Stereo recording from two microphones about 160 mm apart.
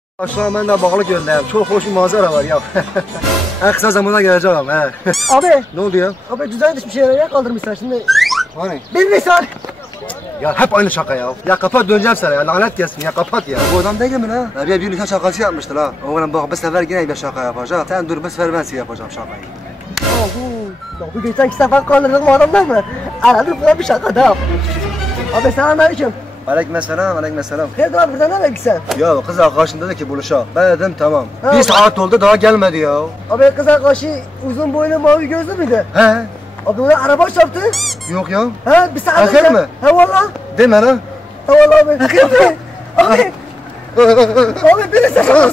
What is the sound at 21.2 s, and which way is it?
Speech, 5° left (ahead or behind).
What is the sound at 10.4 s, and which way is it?
Speech, 10° left (ahead or behind).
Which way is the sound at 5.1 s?
Centre (ahead or behind).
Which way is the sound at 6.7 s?
5° right (ahead or behind).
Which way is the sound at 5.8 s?
15° left (ahead or behind).